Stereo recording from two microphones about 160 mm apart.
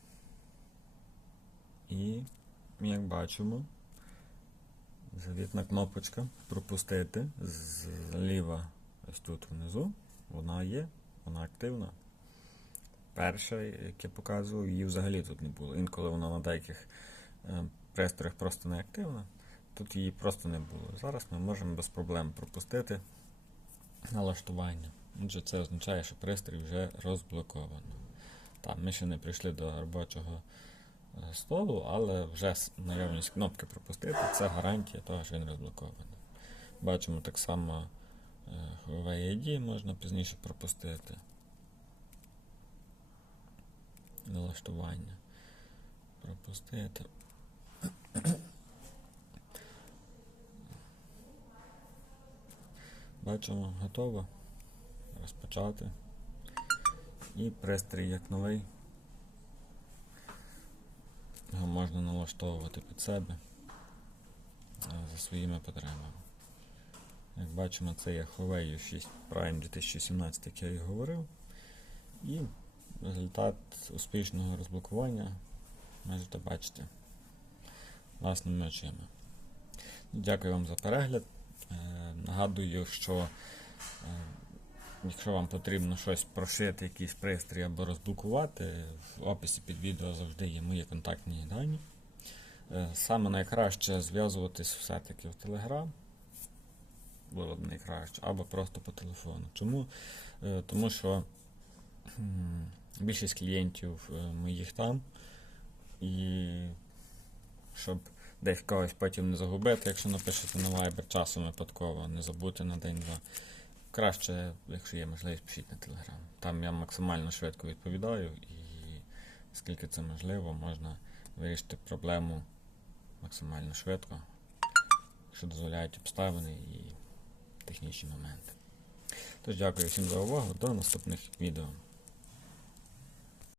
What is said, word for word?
І, як бачимо, завітна кнопочка пропустити зліва, ось тут внизу, вона є, вона активна. Перша, як я показував, її взагалі тут не було. Інколи вона на деяких пристроях просто не активна, тут її просто не було. Зараз ми можемо без проблем пропустити налаштування. Отже, це означає, що пристрій вже розблоковано. Так, ми ще не прийшли до робочого столу, але вже наявність кнопки пропустити – це гарантія того, що він розблокований. Бачимо так само Huawei ай ді можна пізніше пропустити. Налаштування. Пропустити. Бачимо, готово. Розпочати. І пристрій як новий. Його можна налаштовувати під себе за своїми потребами. Як бачимо, це є Huawei ю шість Prime дві тисячі сімнадцять, як я і говорив. І результат успішного розблокування можете бачити власними очима. Дякую вам за перегляд. Нагадую, що якщо вам потрібно щось прошити, якийсь пристрій або розблокувати, в описі під відео завжди є мої контактні дані. Саме найкраще зв'язуватись все-таки в Telegram, було б найкраще, або просто по телефону. Чому? Тому що більшість клієнтів моїх там, і щоб десь когось потім не загубити, якщо напишете на Viber часом випадково, не забути на день-два. Краще, якщо є можливість, пишіть на Telegram. Там я максимально швидко відповідаю і, скільки це можливо, можна вирішити проблему максимально швидко, якщо дозволяють обставини і технічні моменти. Тож, дякую всім за увагу, до наступних відео.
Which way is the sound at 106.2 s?
25° right (ahead or behind).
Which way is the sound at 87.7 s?
35° right (ahead or behind).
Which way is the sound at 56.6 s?
Centre (ahead or behind).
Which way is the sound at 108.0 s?
15° right (ahead or behind).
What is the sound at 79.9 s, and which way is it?
Speech, 25° right (ahead or behind).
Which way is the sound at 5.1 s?
20° right (ahead or behind).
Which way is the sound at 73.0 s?
30° right (ahead or behind).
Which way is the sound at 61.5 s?
25° right (ahead or behind).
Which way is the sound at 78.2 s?
40° right (ahead or behind).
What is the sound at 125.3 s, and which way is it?
Speech, 30° right (ahead or behind).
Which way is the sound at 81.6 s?
35° right (ahead or behind).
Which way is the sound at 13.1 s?
10° right (ahead or behind).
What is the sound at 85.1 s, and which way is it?
Speech, 30° right (ahead or behind).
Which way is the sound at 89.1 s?
45° right (ahead or behind).